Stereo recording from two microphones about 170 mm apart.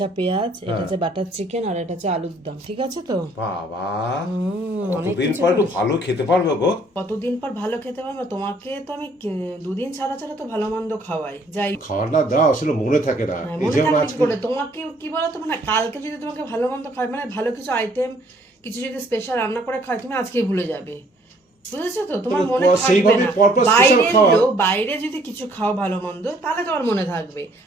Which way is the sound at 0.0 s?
30° right (ahead or behind).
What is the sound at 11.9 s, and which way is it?
Speech, 50° left (ahead or behind).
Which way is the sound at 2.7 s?
25° right (ahead or behind).